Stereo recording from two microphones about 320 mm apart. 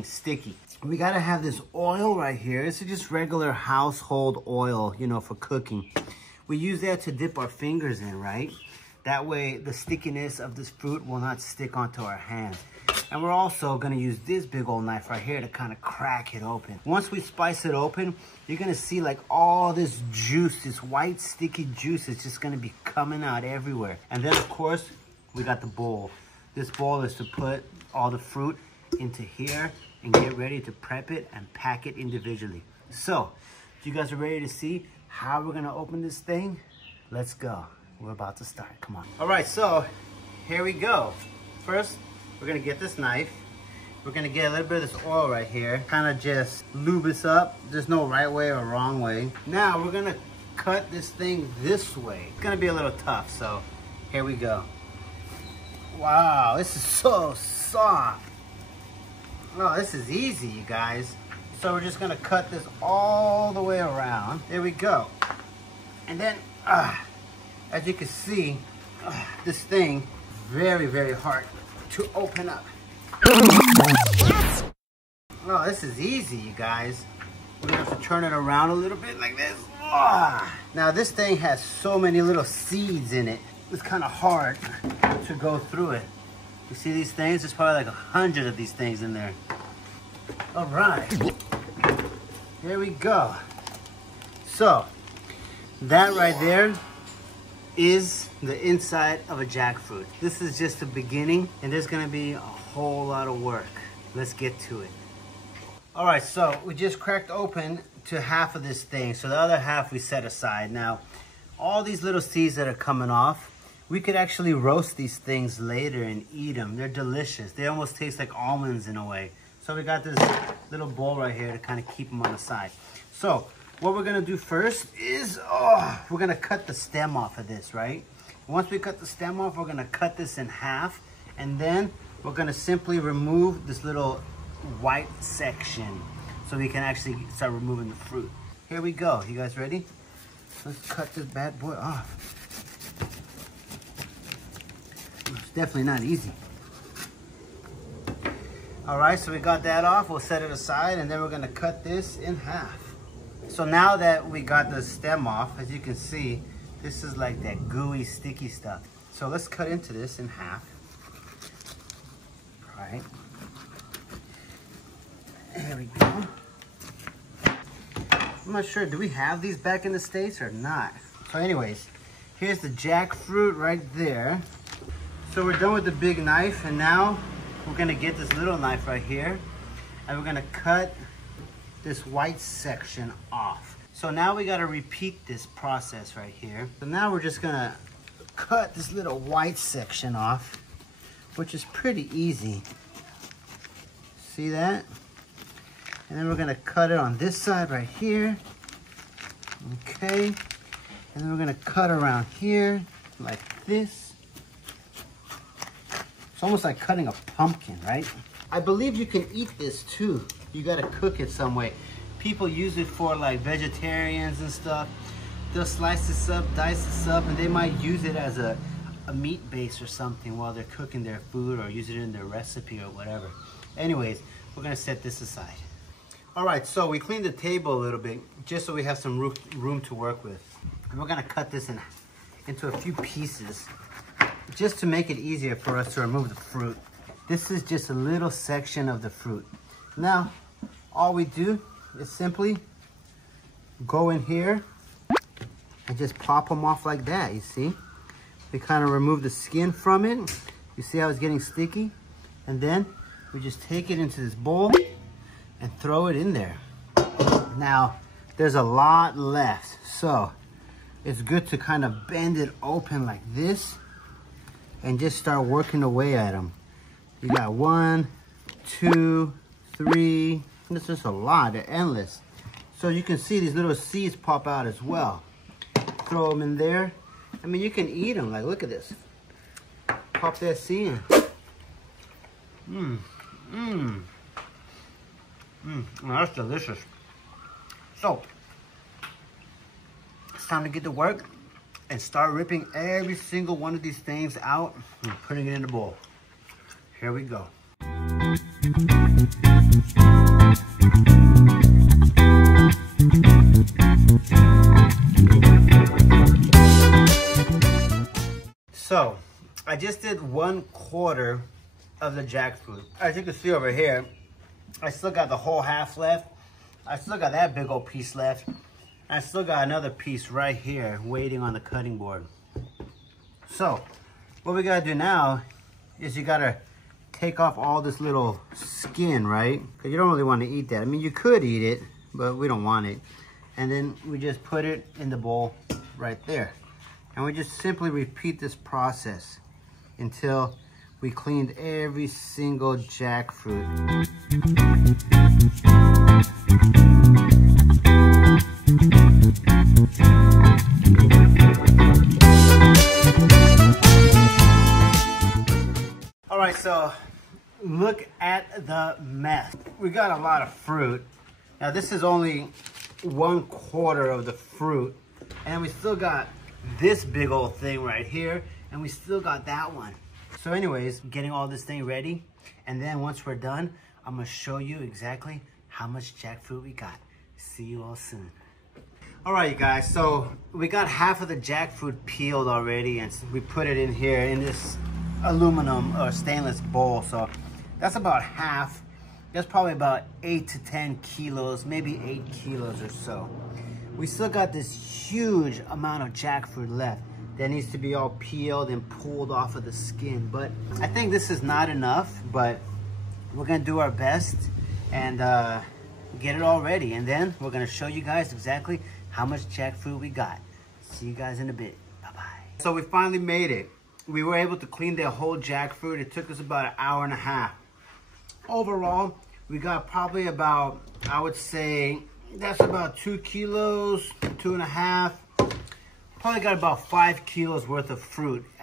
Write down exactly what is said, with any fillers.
sticky. We gotta have this oil right here. This is just regular household oil, you know, for cooking. We use that to dip our fingers in, right? That way the stickiness of this fruit will not stick onto our hands. And we're also gonna use this big old knife right here to kind of crack it open. Once we slice it open, you're gonna see like all this juice, this white sticky juice is just gonna be coming out everywhere. And then of course, we got the bowl. This bowl is to put all the fruit into here and get ready to prep it and pack it individually. So, if you guys are ready to see how we're gonna open this thing, let's go. We're about to start, come on. All right, so here we go. First, we're gonna get this knife. We're gonna get a little bit of this oil right here. Kind of just lube this up. There's no right way or wrong way. Now we're gonna cut this thing this way. It's gonna be a little tough, so here we go. Wow, this is so soft. Oh, this is easy, you guys. So we're just gonna cut this all the way around. There we go. And then, uh, as you can see, uh, this thing, very, very hard to open up. Oh, this is easy, you guys. We're gonna have to turn it around a little bit like this. Oh. Now this thing has so many little seeds in it. It's kind of hard to go through it. You see these things? There's probably like a hundred of these things in there. All right, here we go. So that right there is the inside of a jackfruit. This is just the beginning, and there's gonna be a whole lot of work. Let's get to it. All right, so we just cracked open to half of this thing, so the other half we set aside. Now, all these little seeds that are coming off, we could actually roast these things later and eat them. They're delicious. They almost taste like almonds in a way. So we got this little bowl right here to kind of keep them on the side. So what we're gonna do first is, oh, we're gonna cut the stem off of this, right? Once we cut the stem off, we're gonna cut this in half, and then we're gonna simply remove this little white section so we can actually start removing the fruit. Here we go. You guys ready? Let's cut this bad boy off. It's definitely not easy. All right, so we got that off. We'll set it aside, and then we're gonna cut this in half. So now that we got the stem off, as you can see, this is like that gooey, sticky stuff. So let's cut into this in half. All right. There we go. I'm not sure, do we have these back in the States or not? So anyways, here's the jackfruit right there. So we're done with the big knife, and now we're gonna get this little knife right here, and we're gonna cut this white section off. So now we gotta repeat this process right here. So now we're just gonna cut this little white section off, which is pretty easy. See that? And then we're gonna cut it on this side right here. Okay. And then we're gonna cut around here like this. It's almost like cutting a pumpkin, right? I believe you can eat this too. You gotta cook it some way. People use it for like vegetarians and stuff. They'll slice this up, dice this up, and they might use it as a, a meat base or something while they're cooking their food or use it in their recipe or whatever. Anyways, we're gonna set this aside. All right, so we cleaned the table a little bit just so we have some room to work with. And we're gonna cut this in, into a few pieces just to make it easier for us to remove the fruit. This is just a little section of the fruit. Now, all we do is simply go in here and just pop them off like that, you see? We kind of remove the skin from it. You see how it's getting sticky? And then we just take it into this bowl and throw it in there. Now, there's a lot left, so it's good to kind of bend it open like this and just start working away at them. You got one, two, three. This is just a lot, they're endless. So you can see these little seeds pop out as well. Throw them in there. I mean, you can eat them, like look at this. Pop that seed in. Mmm, mmm. Mmm, that's delicious. So, it's time to get to work and start ripping every single one of these things out and putting it in the bowl. Here we go. So, I just did one quarter of the jackfruit. As you can see over here, I still got the whole half left. I still got that big old piece left. I still got another piece right here waiting on the cutting board. So, what we gotta do now is you gotta take off all this little skin, right? Because you don't really want to eat that. I mean, you could eat it, but we don't want it. And then we just put it in the bowl right there. And we just simply repeat this process until we cleaned every single jackfruit. All right, so look at the mess. We got a lot of fruit. Now this is only one quarter of the fruit. And we still got this big old thing right here. And we still got that one. So anyways, getting all this thing ready. And then once we're done, I'm gonna show you exactly how much jackfruit we got. See you all soon. All right, you guys, so we got half of the jackfruit peeled already and we put it in here in this aluminum or stainless bowl. So that's about half. That's probably about eight to ten kilos, maybe eight kilos or so. We still got this huge amount of jackfruit left that needs to be all peeled and pulled off of the skin. But I think this is not enough, but we're gonna do our best and uh, get it all ready. And then we're gonna show you guys exactly how much jackfruit we got. See you guys in a bit, bye-bye. So we finally made it. We were able to clean the whole jackfruit. It took us about an hour and a half. Overall, we got probably about, I would say, that's about two kilos, two and a half. Probably got about five kilos worth of fruit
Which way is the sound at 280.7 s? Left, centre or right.
Centre.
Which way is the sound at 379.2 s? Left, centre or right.
Centre.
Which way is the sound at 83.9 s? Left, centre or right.
Centre.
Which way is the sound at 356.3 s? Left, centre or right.
Centre.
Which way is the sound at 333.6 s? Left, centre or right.
Centre.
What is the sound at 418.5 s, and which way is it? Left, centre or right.
Speech, centre.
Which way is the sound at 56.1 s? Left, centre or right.
Centre.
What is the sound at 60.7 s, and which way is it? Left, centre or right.
Speech, centre.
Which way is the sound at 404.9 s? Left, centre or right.
Centre.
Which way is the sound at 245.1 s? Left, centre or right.
Centre.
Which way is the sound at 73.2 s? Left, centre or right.
Centre.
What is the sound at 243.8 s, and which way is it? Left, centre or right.
Speech, centre.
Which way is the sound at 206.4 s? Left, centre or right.
Centre.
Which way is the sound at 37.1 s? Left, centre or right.
Centre.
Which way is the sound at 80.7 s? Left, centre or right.
Centre.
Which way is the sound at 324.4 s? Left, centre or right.
Centre.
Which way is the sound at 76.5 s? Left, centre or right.
Centre.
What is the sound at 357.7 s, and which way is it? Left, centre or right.
A man's voice, centre.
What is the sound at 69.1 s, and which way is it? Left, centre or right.
Speech, centre.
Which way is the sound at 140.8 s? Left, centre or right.
Centre.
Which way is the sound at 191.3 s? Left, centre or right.
Centre.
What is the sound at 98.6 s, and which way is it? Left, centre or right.
Speech, centre.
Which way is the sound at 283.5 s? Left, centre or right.
Centre.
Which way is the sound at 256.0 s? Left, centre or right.
Centre.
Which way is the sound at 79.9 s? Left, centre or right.
Centre.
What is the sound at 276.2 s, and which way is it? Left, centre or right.
Speech, centre.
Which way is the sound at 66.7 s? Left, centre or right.
Centre.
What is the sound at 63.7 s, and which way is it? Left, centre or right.
Speech, centre.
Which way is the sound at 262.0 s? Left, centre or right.
Centre.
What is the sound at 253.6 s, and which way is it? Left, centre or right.
Speech, centre.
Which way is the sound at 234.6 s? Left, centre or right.
Centre.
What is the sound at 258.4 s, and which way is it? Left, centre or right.
Speech, centre.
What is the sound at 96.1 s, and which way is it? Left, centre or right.
Speech, centre.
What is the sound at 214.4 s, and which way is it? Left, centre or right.
Speech, centre.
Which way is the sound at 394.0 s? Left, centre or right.
Centre.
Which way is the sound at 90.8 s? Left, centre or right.
Centre.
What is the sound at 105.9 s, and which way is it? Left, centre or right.
Speech, centre.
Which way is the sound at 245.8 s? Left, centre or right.
Centre.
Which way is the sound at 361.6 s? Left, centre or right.
Centre.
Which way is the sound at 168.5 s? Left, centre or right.
Centre.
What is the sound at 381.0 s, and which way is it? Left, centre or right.
Speech, centre.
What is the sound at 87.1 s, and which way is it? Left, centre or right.
Speech, centre.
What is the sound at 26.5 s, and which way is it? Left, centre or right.
Speech, centre.